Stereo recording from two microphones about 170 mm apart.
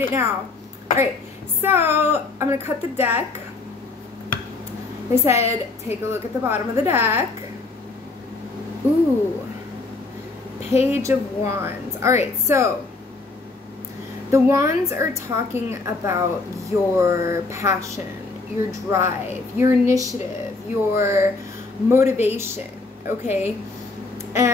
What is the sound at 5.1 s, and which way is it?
A woman's voice, 15° right (ahead or behind).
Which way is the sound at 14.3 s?
15° right (ahead or behind).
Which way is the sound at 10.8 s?
15° right (ahead or behind).